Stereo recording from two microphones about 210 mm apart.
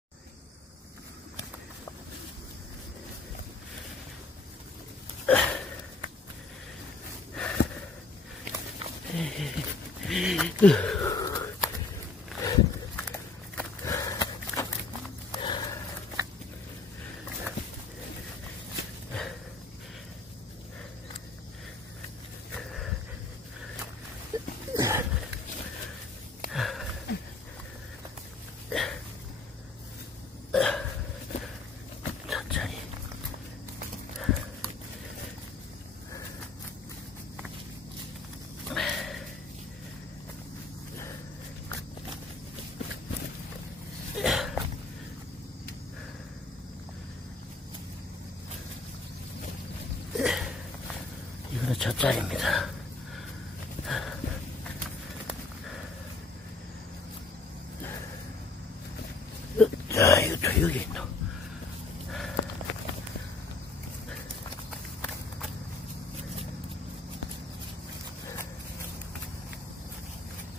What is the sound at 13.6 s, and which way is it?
Horse, 15° left (ahead or behind).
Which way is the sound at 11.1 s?
15° left (ahead or behind).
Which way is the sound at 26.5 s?
Centre (ahead or behind).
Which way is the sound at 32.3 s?
Centre (ahead or behind).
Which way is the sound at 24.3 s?
15° right (ahead or behind).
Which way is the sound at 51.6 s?
Centre (ahead or behind).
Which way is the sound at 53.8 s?
30° left (ahead or behind).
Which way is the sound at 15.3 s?
20° left (ahead or behind).